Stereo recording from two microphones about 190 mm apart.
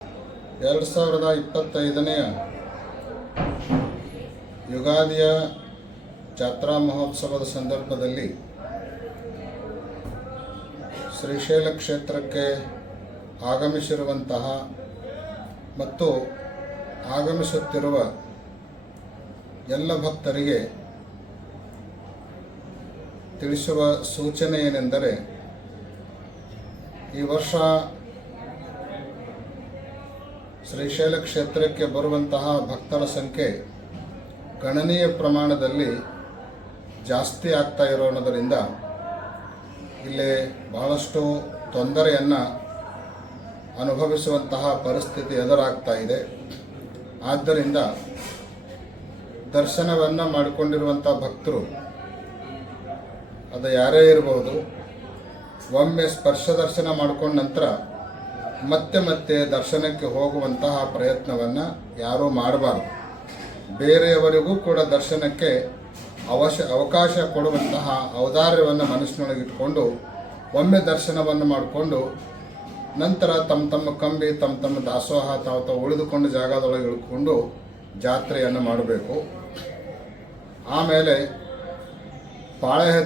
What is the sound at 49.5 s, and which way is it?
A man's voice, 5° right (ahead or behind).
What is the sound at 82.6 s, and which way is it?
Speech, 5° right (ahead or behind).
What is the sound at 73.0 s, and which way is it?
A man's voice, 5° right (ahead or behind).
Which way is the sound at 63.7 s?
5° right (ahead or behind).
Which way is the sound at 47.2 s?
5° right (ahead or behind).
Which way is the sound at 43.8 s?
5° right (ahead or behind).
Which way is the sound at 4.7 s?
5° right (ahead or behind).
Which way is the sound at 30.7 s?
5° right (ahead or behind).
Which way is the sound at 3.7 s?
35° right (ahead or behind).